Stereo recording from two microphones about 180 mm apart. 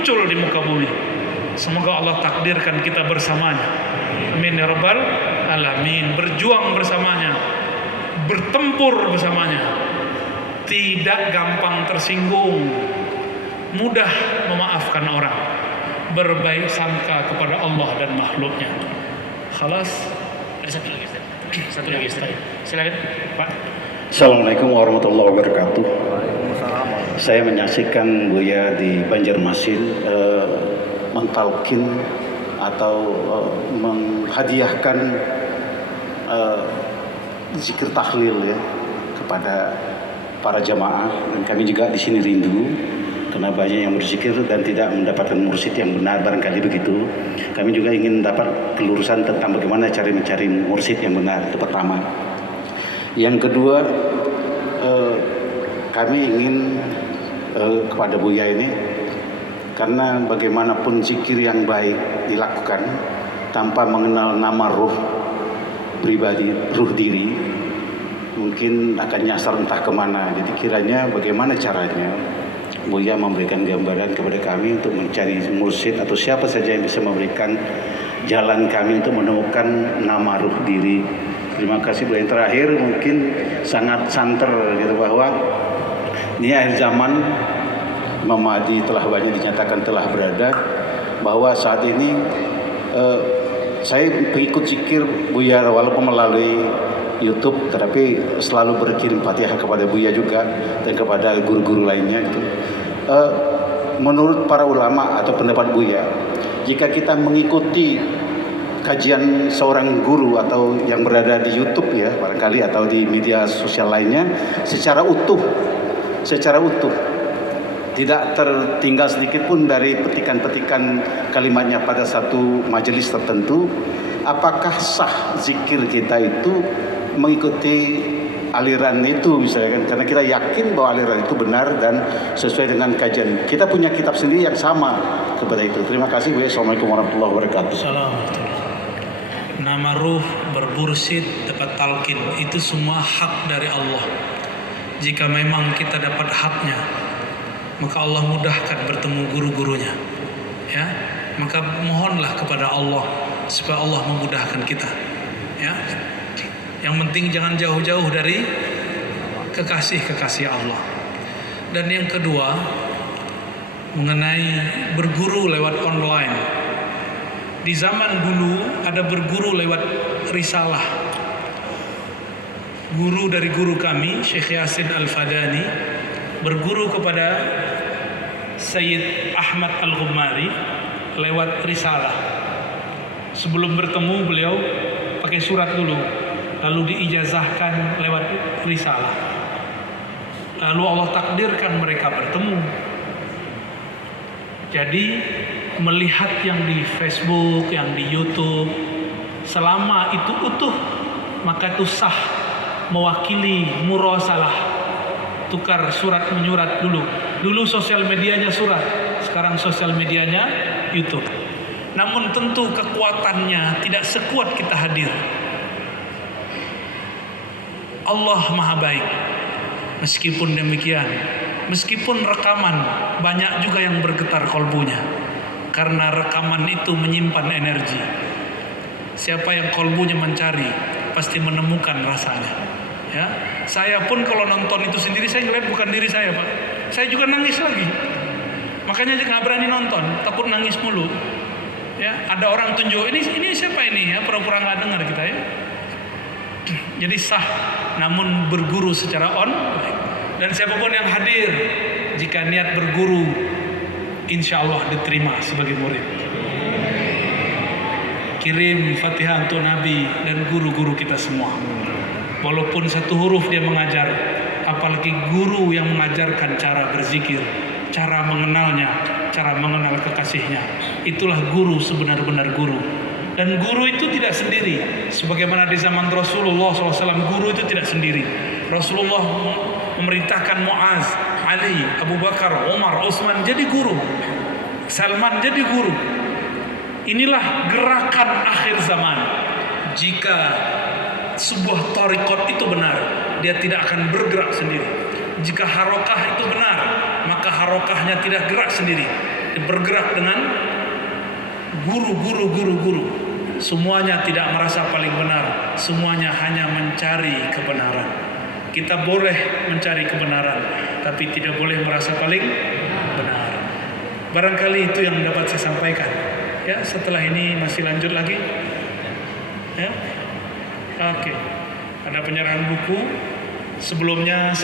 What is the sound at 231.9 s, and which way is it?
A man's voice, 50° left (ahead or behind).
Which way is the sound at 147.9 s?
60° left (ahead or behind).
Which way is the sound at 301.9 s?
55° left (ahead or behind).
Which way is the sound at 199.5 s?
40° left (ahead or behind).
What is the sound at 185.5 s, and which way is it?
A man's voice, 40° left (ahead or behind).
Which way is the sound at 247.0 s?
50° left (ahead or behind).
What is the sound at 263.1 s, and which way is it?
A man's voice, 40° left (ahead or behind).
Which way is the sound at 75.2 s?
35° left (ahead or behind).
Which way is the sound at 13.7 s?
45° left (ahead or behind).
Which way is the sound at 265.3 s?
40° left (ahead or behind).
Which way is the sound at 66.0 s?
25° left (ahead or behind).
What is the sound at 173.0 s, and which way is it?
A man's voice, 60° left (ahead or behind).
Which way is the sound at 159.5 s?
60° left (ahead or behind).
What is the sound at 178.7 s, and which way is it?
A man's voice, 40° left (ahead or behind).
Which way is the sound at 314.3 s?
55° left (ahead or behind).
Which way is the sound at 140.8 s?
55° left (ahead or behind).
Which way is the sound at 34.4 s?
25° left (ahead or behind).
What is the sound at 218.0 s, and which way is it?
A man's voice, 50° left (ahead or behind).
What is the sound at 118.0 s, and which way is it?
A man's voice, 20° left (ahead or behind).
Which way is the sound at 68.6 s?
25° left (ahead or behind).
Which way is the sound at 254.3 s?
40° left (ahead or behind).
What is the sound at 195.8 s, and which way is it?
A man's voice, 40° left (ahead or behind).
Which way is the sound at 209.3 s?
35° left (ahead or behind).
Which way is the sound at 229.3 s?
50° left (ahead or behind).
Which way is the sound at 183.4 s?
40° left (ahead or behind).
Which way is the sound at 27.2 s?
50° left (ahead or behind).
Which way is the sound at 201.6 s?
40° left (ahead or behind).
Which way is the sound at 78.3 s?
40° left (ahead or behind).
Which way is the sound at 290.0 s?
65° left (ahead or behind).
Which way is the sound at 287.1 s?
50° left (ahead or behind).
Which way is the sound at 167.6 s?
55° left (ahead or behind).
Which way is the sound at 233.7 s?
50° left (ahead or behind).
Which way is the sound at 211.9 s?
45° left (ahead or behind).